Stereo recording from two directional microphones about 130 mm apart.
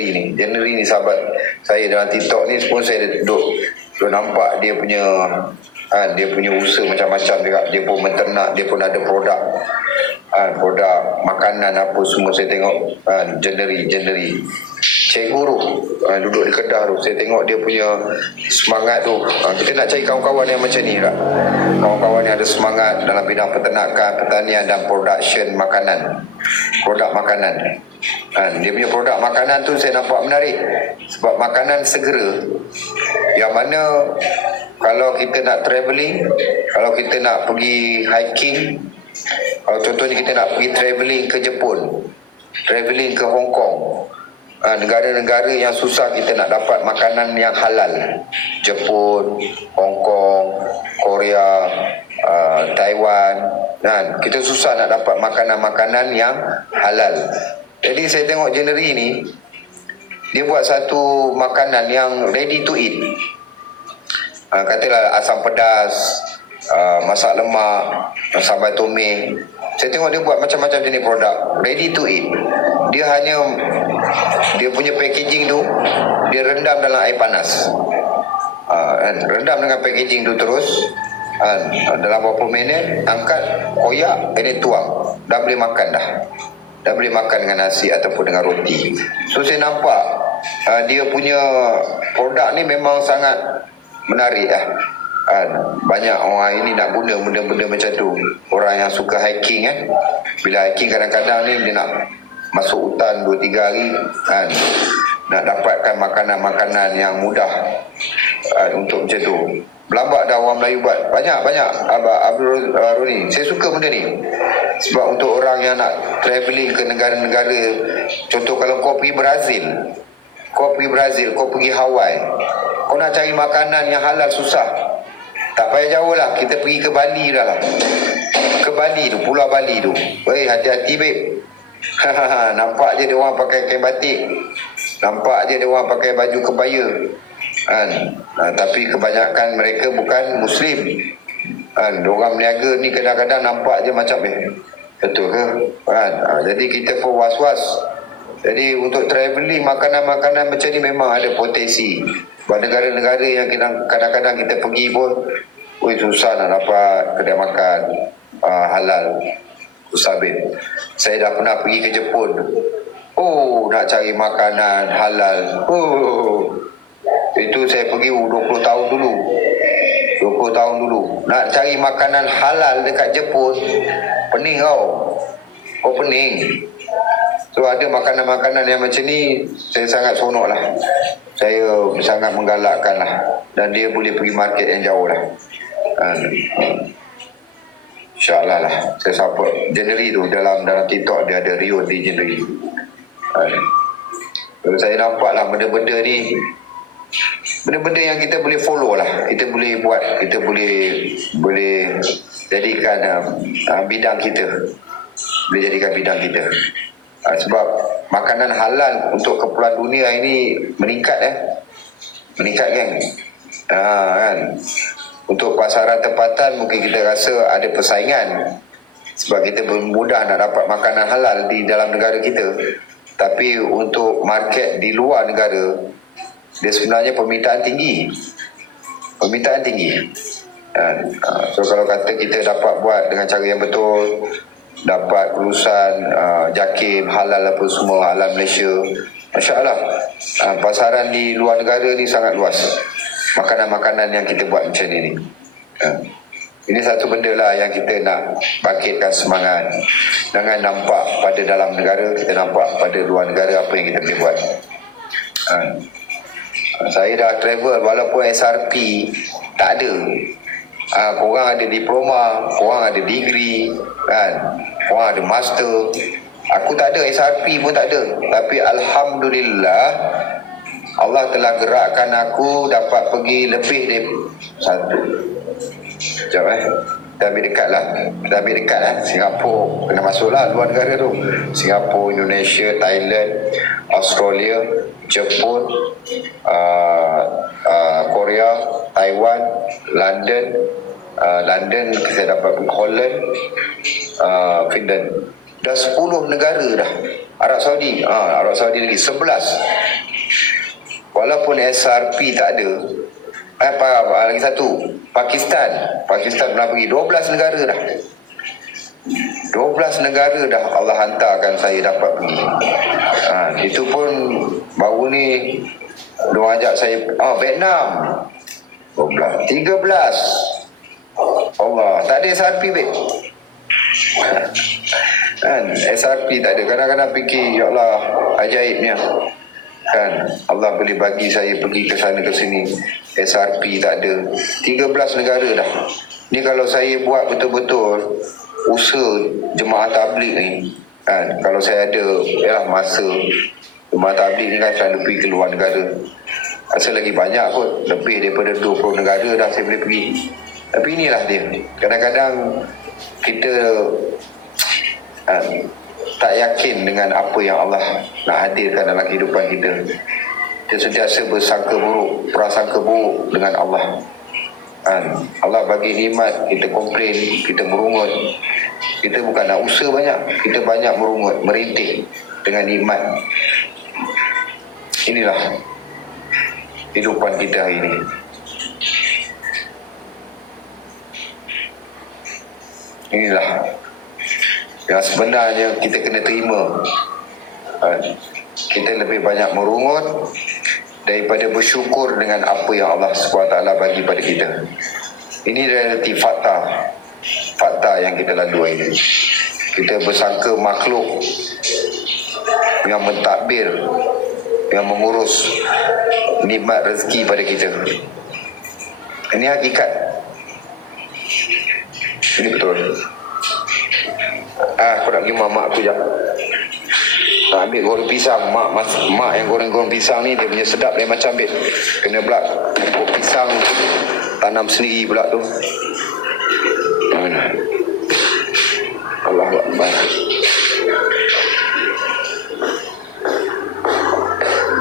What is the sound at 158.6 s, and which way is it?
A man's voice, 30° right (ahead or behind).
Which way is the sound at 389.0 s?
25° right (ahead or behind).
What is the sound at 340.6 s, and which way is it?
Speech, 35° right (ahead or behind).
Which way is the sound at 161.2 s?
35° right (ahead or behind).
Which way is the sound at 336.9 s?
35° right (ahead or behind).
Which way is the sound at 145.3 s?
35° right (ahead or behind).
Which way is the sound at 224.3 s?
35° right (ahead or behind).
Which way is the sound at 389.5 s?
10° right (ahead or behind).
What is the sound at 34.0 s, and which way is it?
A man's voice, 35° right (ahead or behind).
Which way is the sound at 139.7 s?
10° right (ahead or behind).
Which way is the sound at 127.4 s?
35° right (ahead or behind).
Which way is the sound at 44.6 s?
35° right (ahead or behind).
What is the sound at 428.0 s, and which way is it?
Bird, 35° right (ahead or behind).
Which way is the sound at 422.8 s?
35° right (ahead or behind).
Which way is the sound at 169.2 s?
30° right (ahead or behind).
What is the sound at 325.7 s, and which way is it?
Speech, 35° right (ahead or behind).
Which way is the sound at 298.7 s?
15° right (ahead or behind).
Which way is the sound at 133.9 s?
10° right (ahead or behind).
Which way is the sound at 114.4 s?
35° right (ahead or behind).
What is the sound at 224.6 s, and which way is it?
A man's voice, 10° right (ahead or behind).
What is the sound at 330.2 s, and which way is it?
Speech, 10° right (ahead or behind).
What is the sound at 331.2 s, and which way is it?
Speech, 10° right (ahead or behind).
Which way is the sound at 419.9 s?
35° right (ahead or behind).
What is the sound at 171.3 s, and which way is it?
A man's voice, 35° right (ahead or behind).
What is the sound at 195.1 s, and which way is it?
Speech, 35° right (ahead or behind).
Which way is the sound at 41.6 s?
10° right (ahead or behind).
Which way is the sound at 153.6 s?
35° right (ahead or behind).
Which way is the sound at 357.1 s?
30° right (ahead or behind).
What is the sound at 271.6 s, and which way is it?
A man's voice, 35° right (ahead or behind).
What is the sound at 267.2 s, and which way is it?
A man's voice, 35° right (ahead or behind).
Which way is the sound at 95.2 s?
35° right (ahead or behind).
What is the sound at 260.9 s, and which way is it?
Speech, 35° right (ahead or behind).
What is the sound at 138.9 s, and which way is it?
A man's voice, 35° right (ahead or behind).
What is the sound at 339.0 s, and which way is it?
Speech, 10° right (ahead or behind).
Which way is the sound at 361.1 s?
35° right (ahead or behind).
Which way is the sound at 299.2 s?
35° right (ahead or behind).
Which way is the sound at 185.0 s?
30° right (ahead or behind).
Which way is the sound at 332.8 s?
35° right (ahead or behind).